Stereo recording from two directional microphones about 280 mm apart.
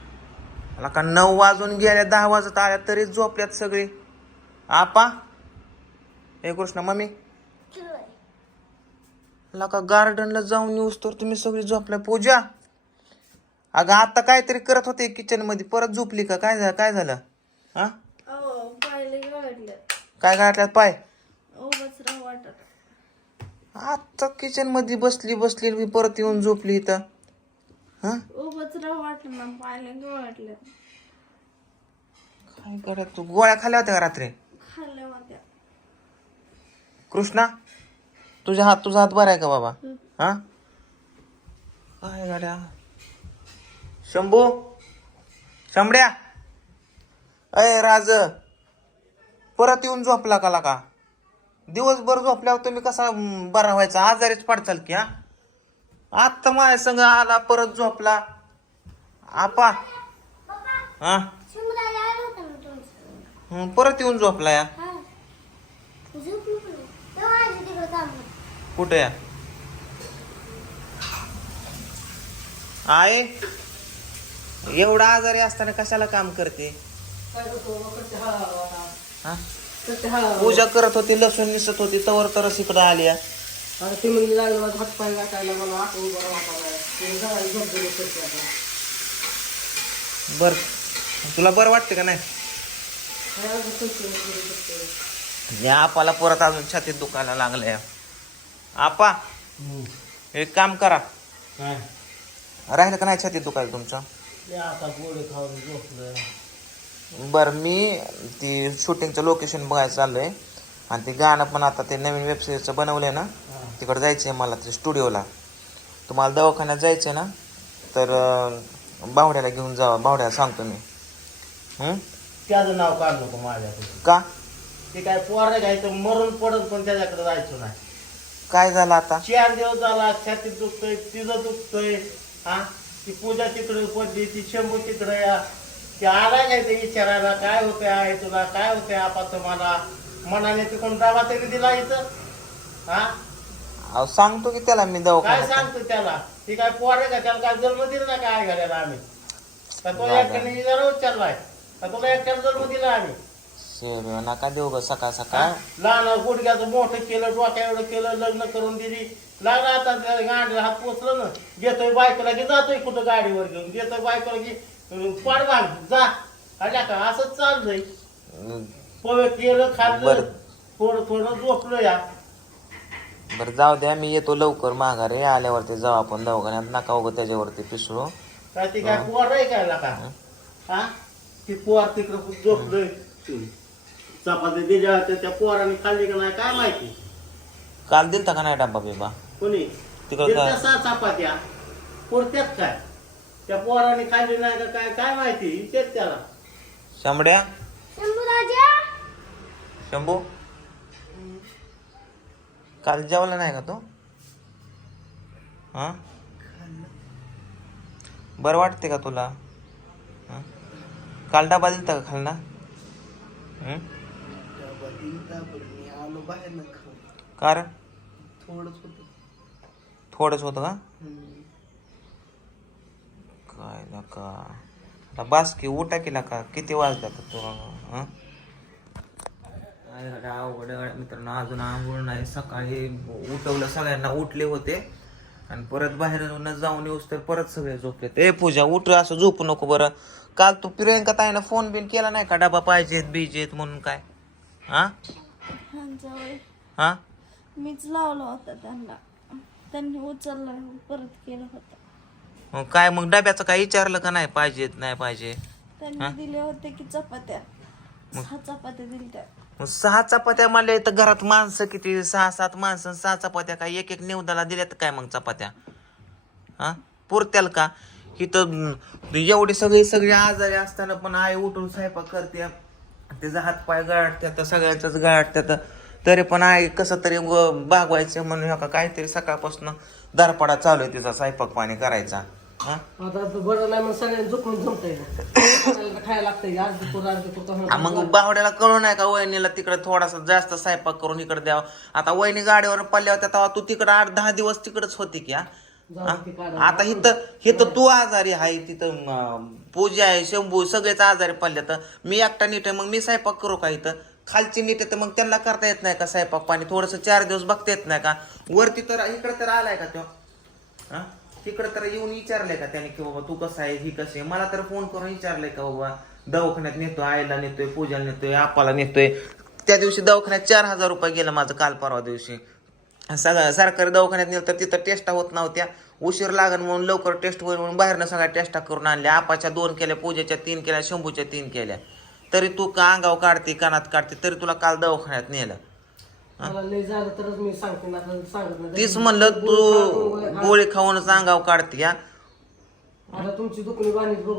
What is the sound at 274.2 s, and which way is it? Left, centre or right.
Speech, right.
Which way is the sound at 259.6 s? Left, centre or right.
Centre.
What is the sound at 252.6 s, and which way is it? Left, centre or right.
Speech, centre.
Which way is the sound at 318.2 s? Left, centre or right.
Right.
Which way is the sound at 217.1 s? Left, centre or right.
Centre.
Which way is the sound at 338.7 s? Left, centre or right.
Centre.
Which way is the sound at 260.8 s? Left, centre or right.
Right.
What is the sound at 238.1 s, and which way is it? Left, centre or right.
A man's voice, right.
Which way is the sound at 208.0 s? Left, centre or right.
Centre.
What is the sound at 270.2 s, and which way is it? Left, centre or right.
Speech, centre.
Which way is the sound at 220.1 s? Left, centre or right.
Centre.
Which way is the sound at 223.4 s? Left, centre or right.
Centre.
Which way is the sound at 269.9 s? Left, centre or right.
Right.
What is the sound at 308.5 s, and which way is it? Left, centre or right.
Speech, right.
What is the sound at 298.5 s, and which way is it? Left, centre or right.
A man's voice, right.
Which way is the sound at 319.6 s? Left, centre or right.
Centre.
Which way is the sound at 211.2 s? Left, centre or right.
Centre.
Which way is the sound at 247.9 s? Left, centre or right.
Right.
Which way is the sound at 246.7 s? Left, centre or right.
Centre.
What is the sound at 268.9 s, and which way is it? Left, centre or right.
Speech, centre.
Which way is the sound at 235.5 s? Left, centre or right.
Centre.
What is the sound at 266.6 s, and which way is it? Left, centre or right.
Speech, centre.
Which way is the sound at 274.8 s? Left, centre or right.
Centre.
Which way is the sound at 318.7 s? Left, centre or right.
Centre.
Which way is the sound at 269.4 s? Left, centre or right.
Centre.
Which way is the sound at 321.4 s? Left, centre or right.
Centre.